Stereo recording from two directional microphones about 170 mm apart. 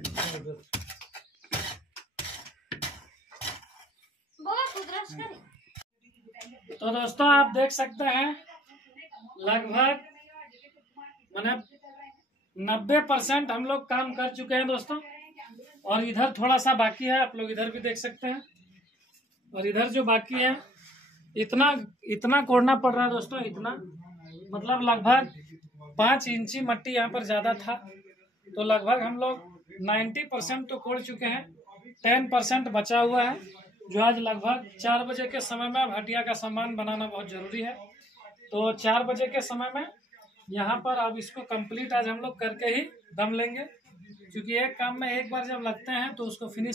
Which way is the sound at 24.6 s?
5° left (ahead or behind).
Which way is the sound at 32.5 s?
Centre (ahead or behind).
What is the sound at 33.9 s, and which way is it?
Speech, 15° right (ahead or behind).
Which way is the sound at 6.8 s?
Centre (ahead or behind).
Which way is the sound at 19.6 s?
65° right (ahead or behind).